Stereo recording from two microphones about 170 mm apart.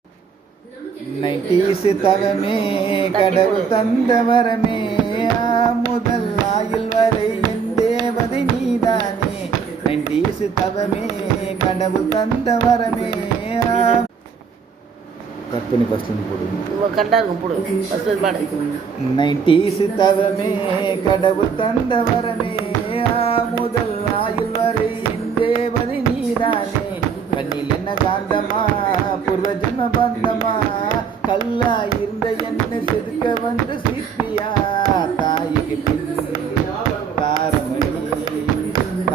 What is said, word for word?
நைட்டீசுத்தவமே கடவுள் தந்தவரமே முதல் ஆயுள் வரை என் தேவதை நீதானே. நைட்டீசுத்தவமே கடவுள் தந்தவரமே. கற்பனை ஃபஸ்ட்டு போடுங்க, கரெக்டாக இருக்கும் போடுங்க ஃபஸ்ட்டு பாடு. நைட்டீசுத்தவமே கடவுள் தந்தவரமே முதல் ஆயுள் வரை என் தேவதை நீதானே. கண்ணில் என்ன காந்தமா பூர்வ ஜென்ம பந்தமா கல்லா இருந்த என்ன செதுக்க வந்த சிற்பியா. தாய்க்கு பின் காரமணி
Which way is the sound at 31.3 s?
30° left (ahead or behind).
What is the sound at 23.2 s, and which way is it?
Music, 35° left (ahead or behind).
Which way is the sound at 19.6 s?
30° left (ahead or behind).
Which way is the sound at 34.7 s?
30° left (ahead or behind).